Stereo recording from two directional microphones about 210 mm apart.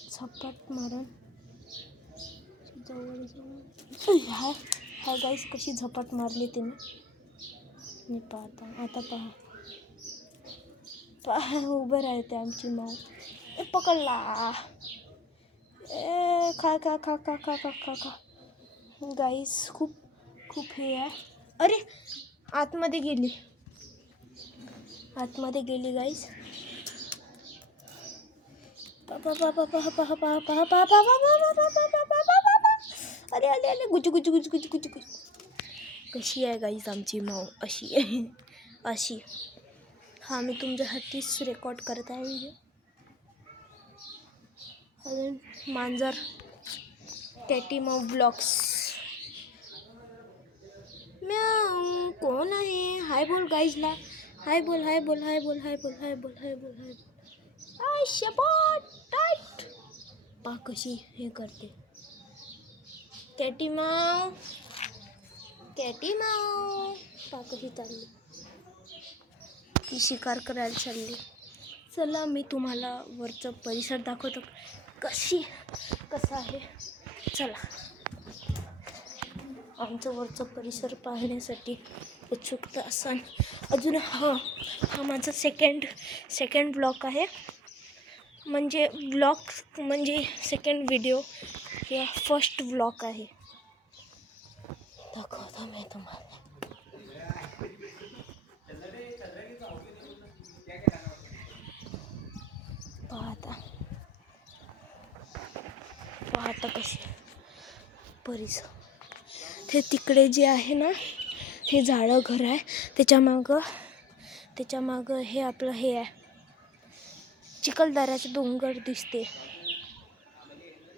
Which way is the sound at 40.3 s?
Centre (ahead or behind).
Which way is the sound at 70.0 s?
10° left (ahead or behind).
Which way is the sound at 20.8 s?
20° left (ahead or behind).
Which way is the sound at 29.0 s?
30° left (ahead or behind).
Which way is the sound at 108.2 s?
10° left (ahead or behind).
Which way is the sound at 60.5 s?
20° left (ahead or behind).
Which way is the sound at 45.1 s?
15° right (ahead or behind).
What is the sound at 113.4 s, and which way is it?
Speech, 10° left (ahead or behind).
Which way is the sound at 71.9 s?
20° left (ahead or behind).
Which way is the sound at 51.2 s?
40° left (ahead or behind).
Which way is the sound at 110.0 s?
55° left (ahead or behind).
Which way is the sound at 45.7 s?
Centre (ahead or behind).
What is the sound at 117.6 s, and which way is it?
A woman's voice, 5° left (ahead or behind).